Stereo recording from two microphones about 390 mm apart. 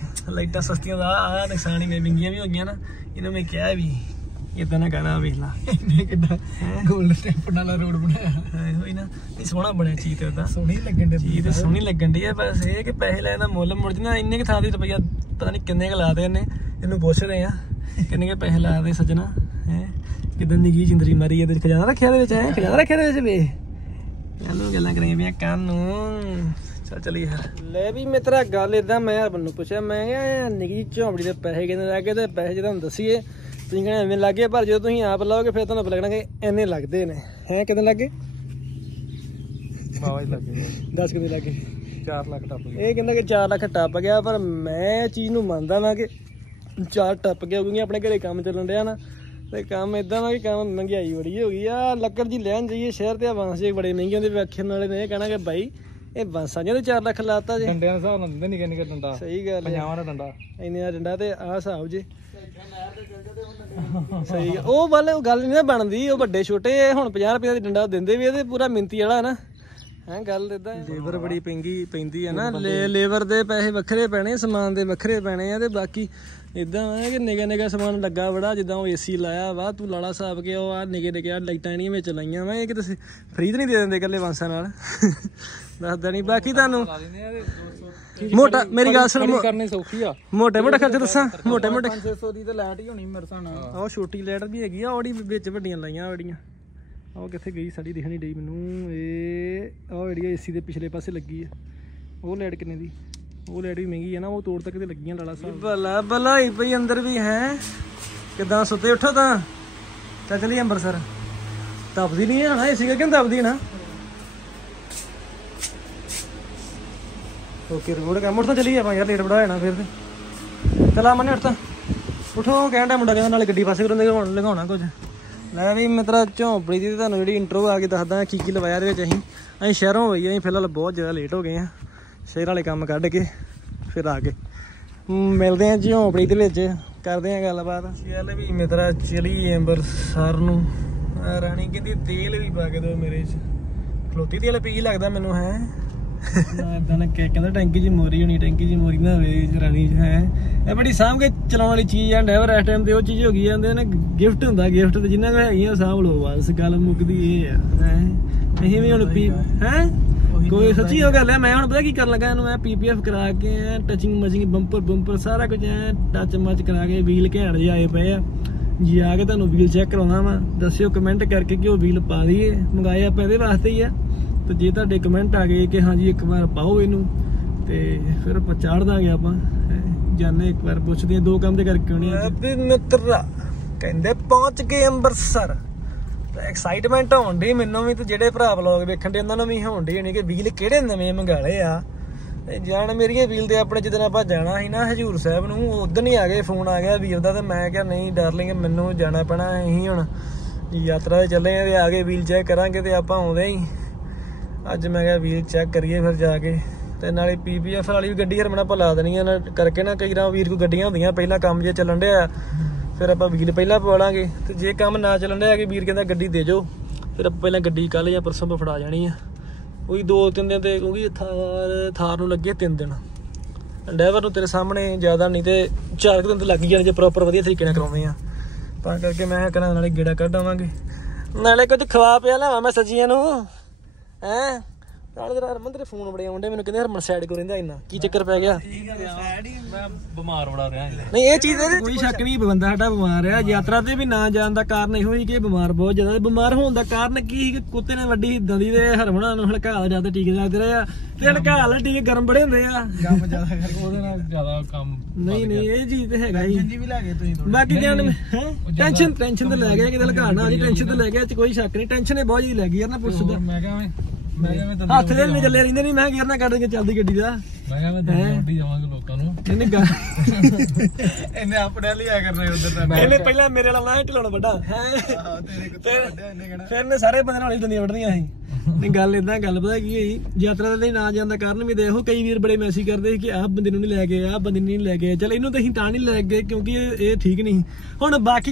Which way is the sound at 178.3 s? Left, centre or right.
Centre.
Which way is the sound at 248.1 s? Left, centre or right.
Centre.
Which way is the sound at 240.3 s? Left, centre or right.
Right.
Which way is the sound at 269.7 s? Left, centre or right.
Centre.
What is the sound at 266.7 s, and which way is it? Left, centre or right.
Speech, centre.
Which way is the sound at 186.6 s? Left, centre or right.
Centre.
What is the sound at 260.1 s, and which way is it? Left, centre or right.
Speech, centre.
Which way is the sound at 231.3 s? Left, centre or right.
Centre.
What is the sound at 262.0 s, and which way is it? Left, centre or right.
Speech, centre.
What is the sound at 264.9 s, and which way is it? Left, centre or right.
Speech, centre.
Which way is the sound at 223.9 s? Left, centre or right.
Centre.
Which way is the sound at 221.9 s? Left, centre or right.
Centre.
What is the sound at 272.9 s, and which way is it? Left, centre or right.
A man's voice, centre.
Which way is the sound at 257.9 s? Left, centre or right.
Right.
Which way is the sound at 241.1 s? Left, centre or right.
Centre.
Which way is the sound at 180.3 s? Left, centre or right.
Centre.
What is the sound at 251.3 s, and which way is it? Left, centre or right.
Speech, right.